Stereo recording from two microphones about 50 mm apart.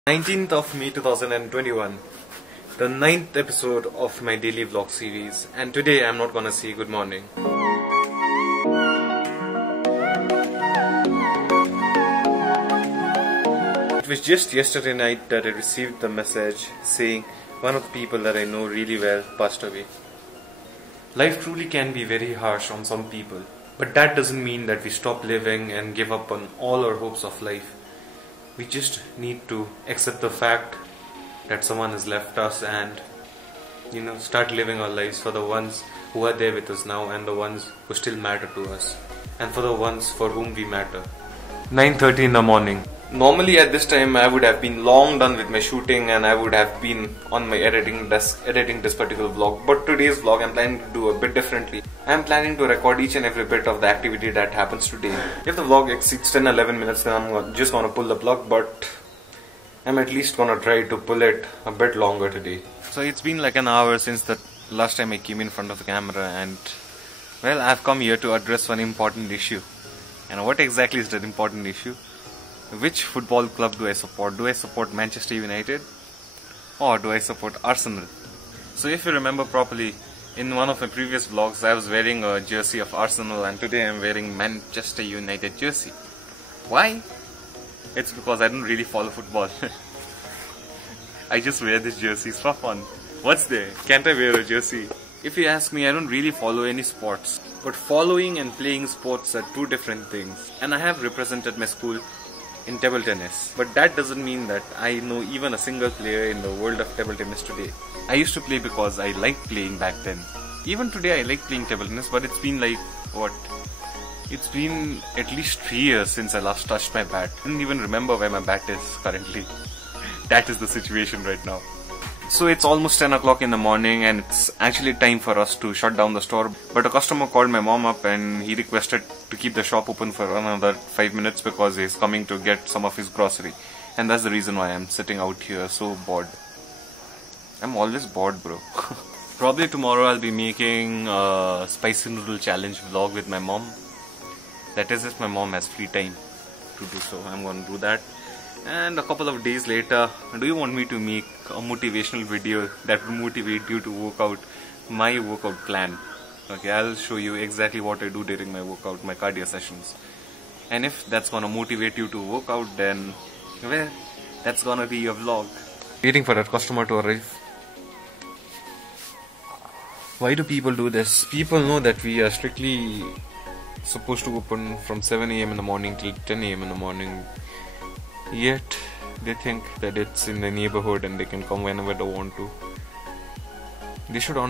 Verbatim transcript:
nineteenth of May two thousand twenty-one, the ninth episode of my daily vlog series, and today I'm not gonna say good morning. It was just yesterday night that I received the message saying one of the people that I know really well passed away. Life truly can be very harsh on some people, but that doesn't mean that we stop living and give up on all our hopes of life. We just need to accept the fact that someone has left us and, you know, start living our lives for the ones who are there with us now and the ones who still matter to us and for the ones for whom we matter. nine thirty in the morning. Normally at this time I would have been long done with my shooting and I would have been on my editing desk editing this particular vlog, but today's vlog I'm planning to do a bit differently. I'm planning to record each and every bit of the activity that happens today. If the vlog exceeds ten to eleven minutes, then I'm just gonna pull the plug, but I'm at least gonna try to pull it a bit longer today. So it's been like an hour since the last time I came in front of the camera, and well, I've come here to address one important issue. And what exactly is that important issue? Which football club do I support? Do I support Manchester United or do I support Arsenal? So if you remember properly, in one of my previous vlogs I was wearing a jersey of Arsenal, and today I'm wearing Manchester United jersey. Why? It's because I don't really follow football. I just wear these jerseys for fun. What's there? Can't I wear a jersey? If you ask me, I don't really follow any sports. But following and playing sports are two different things. And I have represented my school in table tennis, but that doesn't mean that I know even a single player in the world of table tennis today. I used to play because I liked playing back then. Even today I like playing table tennis, but it's been like, what? It's been at least three years since I last touched my bat. I don't even remember where my bat is currently. That is the situation right now. So it's almost ten o'clock in the morning and it's actually time for us to shut down the store. But a customer called my mom up and he requested to keep the shop open for another five minutes because he's coming to get some of his grocery. And that's the reason why I'm sitting out here so bored. I'm always bored, bro. Probably tomorrow I'll be making a spicy noodle challenge vlog with my mom. That is if my mom has free time to do so. I'm gonna do that. And a couple of days later, do you want me to make a motivational video that will motivate you to work out my workout plan? Okay, I'll show you exactly what I do during my workout, my cardio sessions. And if that's gonna motivate you to work out, then well, that's gonna be your vlog. Waiting for that customer to arrive. Why do people do this? People know that we are strictly supposed to open from seven A M in the morning till ten A M in the morning. Yet they think that it's in the neighborhood and they can come whenever they want to. They should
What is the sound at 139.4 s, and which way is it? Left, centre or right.
Speech, right.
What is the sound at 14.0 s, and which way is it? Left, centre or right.
Speech, right.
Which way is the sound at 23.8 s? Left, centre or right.
Right.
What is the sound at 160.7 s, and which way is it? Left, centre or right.
Speech, right.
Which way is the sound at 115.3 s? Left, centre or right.
Right.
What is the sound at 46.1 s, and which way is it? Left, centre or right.
A man's voice, right.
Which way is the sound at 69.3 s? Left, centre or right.
Right.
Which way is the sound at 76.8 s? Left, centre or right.
Right.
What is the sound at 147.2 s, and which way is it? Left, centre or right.
Speech, right.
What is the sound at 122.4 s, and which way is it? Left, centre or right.
Speech, right.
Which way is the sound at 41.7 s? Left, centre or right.
Centre.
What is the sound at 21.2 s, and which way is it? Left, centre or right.
Speech, right.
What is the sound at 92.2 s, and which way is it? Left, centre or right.
Speech, right.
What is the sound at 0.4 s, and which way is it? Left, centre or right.
Speech, right.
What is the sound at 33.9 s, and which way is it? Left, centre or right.
Speech, right.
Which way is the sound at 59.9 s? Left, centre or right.
Right.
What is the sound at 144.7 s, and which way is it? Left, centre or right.
Speech, right.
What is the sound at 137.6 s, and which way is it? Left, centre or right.
Speech, right.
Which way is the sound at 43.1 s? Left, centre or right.
Right.